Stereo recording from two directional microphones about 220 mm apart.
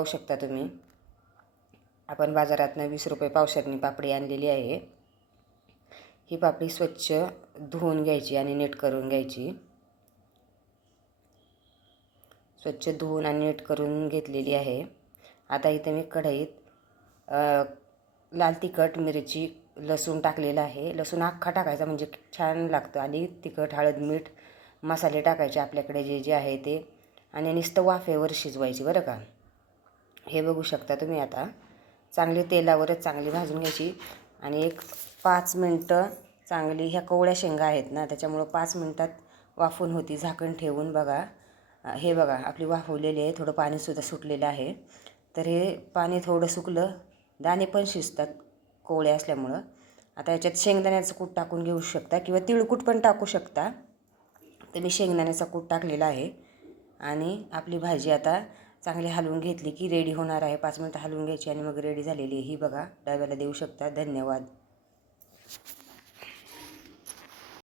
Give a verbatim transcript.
पाहू शकता तुम्ही, आपण बाजारातनं वीस रुपये पावशेरनी पापडी आणलेली आहे। ही पापडी स्वच्छ धुवून घ्यायची आणि नीट करून घ्यायची। स्वच्छ धुवून आणि नीट करून घेतलेली आहे। आता इथे मी कढईत लाल तिखट, मिरची, लसूण टाकलेलं आहे। लसूण अख्खा टाकायचा म्हणजे छान लागतं, आणि तिखट, हळद, मीठ, मसाले टाकायचे आपल्याकडे जे जे आहे ते, आणि नुसतं वाफेवर शिजवायची बरं का। हे बघू शकता तुम्ही। आता चांगली तेलावरच चांगली भाजून घ्यायची आणि एक पाच मिनटं चांगली, ह्या कोवळ्या शेंगा आहेत ना त्याच्यामुळं पाच मिनटात वाफून होती। झाकण ठेवून बघा, हे बघा आपली वाफवलेली आहे, थोडं पाणीसुद्धा सुटलेलं आहे। तर हे पाणी थोडं सुकलं, दाणे पण शिजतात कोवळे असल्यामुळं। आता याच्यात शेंगदाण्याचं कूट टाकून घेऊ शकता किंवा तिळकूट पण टाकू शकता। तर मी शेंगदाण्याचा कूट टाकलेला आहे आणि आपली भाजी आता चांगली हलवून घेतली की रेडी होणार आहे। पाच मिनटं हलवून घ्यायची आणि मग रेडी झालेली ही बघा, डब्याला देऊ शकता। धन्यवाद।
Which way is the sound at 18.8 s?
15° right (ahead or behind).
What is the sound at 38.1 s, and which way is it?
Speech, 20° right (ahead or behind).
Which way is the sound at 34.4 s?
15° right (ahead or behind).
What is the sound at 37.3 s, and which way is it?
Speech, 10° left (ahead or behind).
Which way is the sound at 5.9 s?
15° right (ahead or behind).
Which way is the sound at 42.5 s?
20° right (ahead or behind).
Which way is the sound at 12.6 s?
15° right (ahead or behind).